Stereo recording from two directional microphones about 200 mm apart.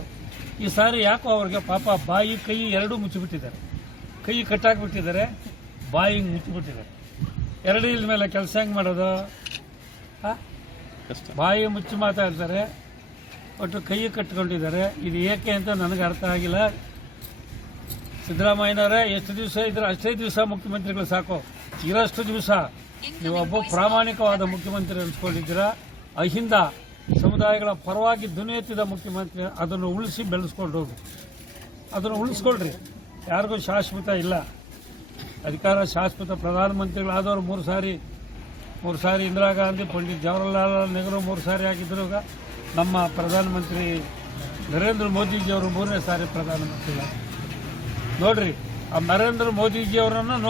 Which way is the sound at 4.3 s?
25° right (ahead or behind).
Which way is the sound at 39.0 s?
25° right (ahead or behind).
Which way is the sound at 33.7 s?
25° right (ahead or behind).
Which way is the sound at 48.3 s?
25° right (ahead or behind).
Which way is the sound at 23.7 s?
25° right (ahead or behind).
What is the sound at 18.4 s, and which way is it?
A man's voice, 25° right (ahead or behind).